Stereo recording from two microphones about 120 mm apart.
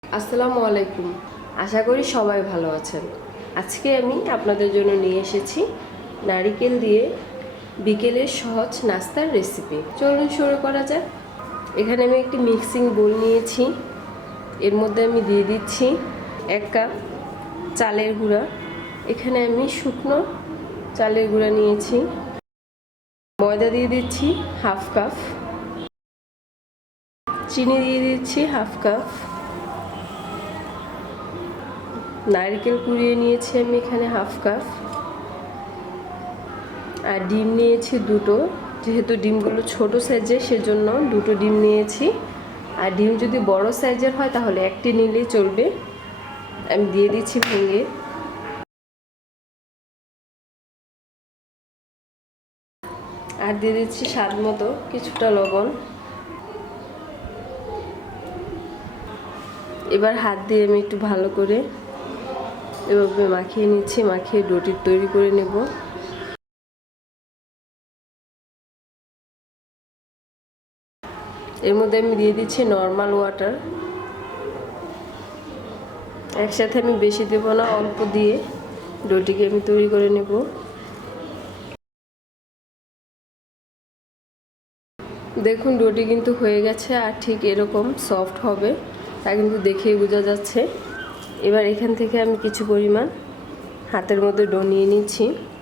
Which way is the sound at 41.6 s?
25° left (ahead or behind).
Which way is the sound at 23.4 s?
35° left (ahead or behind).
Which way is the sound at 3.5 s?
30° left (ahead or behind).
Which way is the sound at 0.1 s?
35° left (ahead or behind).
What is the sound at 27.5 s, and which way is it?
A woman's voice, 35° left (ahead or behind).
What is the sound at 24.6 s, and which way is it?
A woman's voice, 35° left (ahead or behind).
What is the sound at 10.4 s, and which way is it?
A woman's voice, 45° left (ahead or behind).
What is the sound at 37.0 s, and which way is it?
A woman's voice, 35° left (ahead or behind).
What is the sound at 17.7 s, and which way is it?
A woman's voice, 35° left (ahead or behind).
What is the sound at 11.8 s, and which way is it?
A woman's voice, 35° left (ahead or behind).